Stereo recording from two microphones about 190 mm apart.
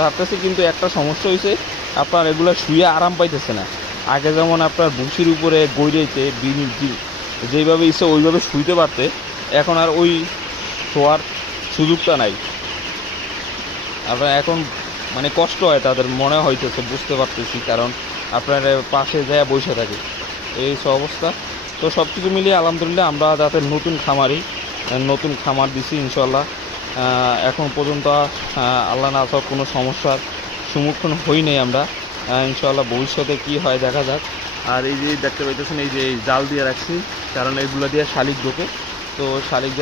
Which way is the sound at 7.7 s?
30° left (ahead or behind).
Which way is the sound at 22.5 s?
30° left (ahead or behind).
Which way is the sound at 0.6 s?
20° left (ahead or behind).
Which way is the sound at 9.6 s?
25° left (ahead or behind).